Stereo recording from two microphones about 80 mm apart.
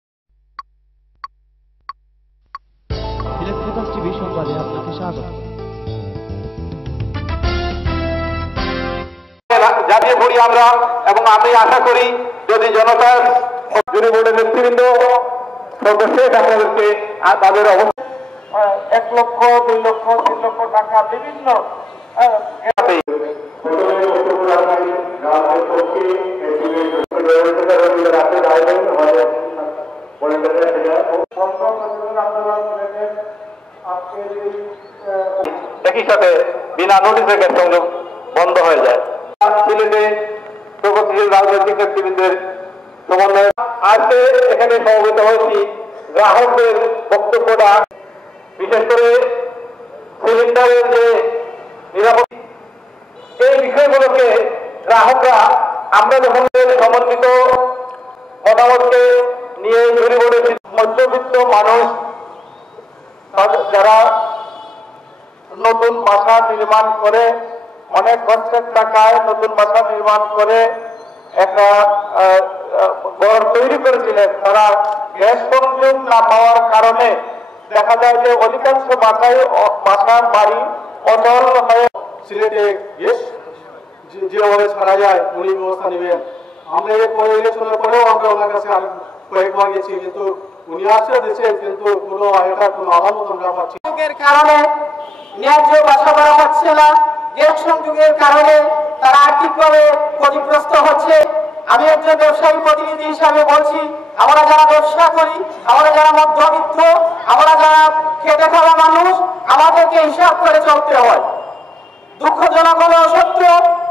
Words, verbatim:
Sylhet focus TV সংবাদে আপনাকে স্বাগত। জাতীয় করি আমরা এবং আমি আশা করি যদি জনতার জুরি বোর্ডের নেতৃবৃন্দ সর্বশেষ আপনাদেরকে তাদের অবস্থা এক লক্ষ দুই লক্ষ তিন লক্ষ টাকা বিভিন্ন একই সাথে বিনা নোটিশে গ্যাস সংযোগ বন্ধ হয়ে যায়। সিলেটে প্রগতিশীল রাজনৈতিক নেতৃবৃন্দের সমন্বয়ে আজকে এখানে সমবেত হয়েছি গ্রাহকদের বক্তব্যটা, বিশেষ করে সিলিন্ডারের যে নিরাপদ এই বিষয়গুলোকে গ্রাহকরা আমরা যখন সমন্বিত মতামতকে নিয়ে জুরি বোর্ডের মধ্যবিত্ত মানুষ যারা নতুন বাসা নির্মাণ করে অনেক খরচের টাকায় নতুন বাসা নির্মাণ করে একটা ঘর তৈরি করেছিলেন, তারা গ্যাস সংযোগ না পাওয়ার কারণে দেখা যায় যে অধিকাংশ বাসায় বাসার বাড়ি অচল হয়ে সিলেটে গ্যাস যেভাবে ছাড়া যায় উনি ব্যবস্থা নেবেন। আমরা এর পরে ইলেকশনের পরেও আমরা ওনার কাছে কয়েকবার গেছি, কিন্তু উনি আসে দিচ্ছেন কিন্তু কোনো এটার কোনো আলামত আমরা পাচ্ছি কারণে ন্যায্য বাসা ভাড়া পাচ্ছে না, গ্যাস সংযোগের কারণে তারা আর্থিকভাবে ক্ষতিগ্রস্ত হচ্ছে। আমি একজন ব্যবসায়ী প্রতিনিধি হিসাবে বলছি, আমরা যারা ব্যবসা করি, আমরা যারা মধ্যবিত্ত, আমরা যারা খেটে খাওয়া মানুষ, আমাদেরকে হিসাব করে চলতে হয়। দুঃখজনক হলেও সত্য,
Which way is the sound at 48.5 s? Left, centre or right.
Centre.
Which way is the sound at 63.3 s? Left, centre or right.
Centre.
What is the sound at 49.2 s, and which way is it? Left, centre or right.
Wind instrument, centre.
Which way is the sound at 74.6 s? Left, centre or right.
Centre.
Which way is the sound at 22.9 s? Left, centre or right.
Centre.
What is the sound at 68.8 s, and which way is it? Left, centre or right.
A man's voice, centre.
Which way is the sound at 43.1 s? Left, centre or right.
Centre.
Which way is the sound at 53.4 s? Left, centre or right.
Centre.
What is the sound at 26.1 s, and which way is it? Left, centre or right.
Music, centre.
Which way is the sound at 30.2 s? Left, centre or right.
Centre.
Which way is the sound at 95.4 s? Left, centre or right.
Centre.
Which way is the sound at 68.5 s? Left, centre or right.
Centre.